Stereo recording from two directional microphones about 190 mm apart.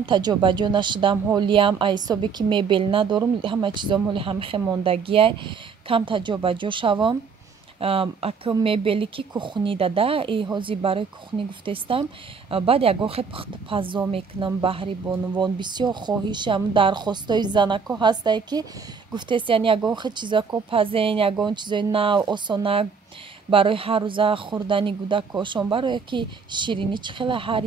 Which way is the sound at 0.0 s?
25° right (ahead or behind).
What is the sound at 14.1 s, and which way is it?
Speech, 30° right (ahead or behind).